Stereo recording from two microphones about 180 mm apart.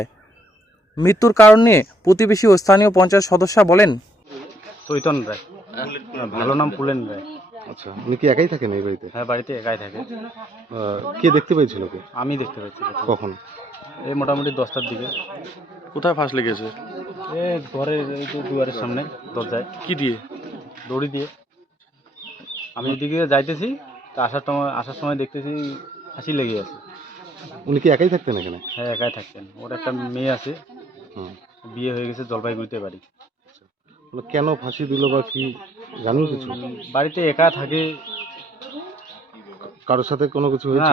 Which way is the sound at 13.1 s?
45° right (ahead or behind).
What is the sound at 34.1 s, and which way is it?
A man's voice, 40° right (ahead or behind).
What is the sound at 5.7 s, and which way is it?
A man's voice, 55° left (ahead or behind).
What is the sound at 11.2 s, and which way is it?
Speech, 45° right (ahead or behind).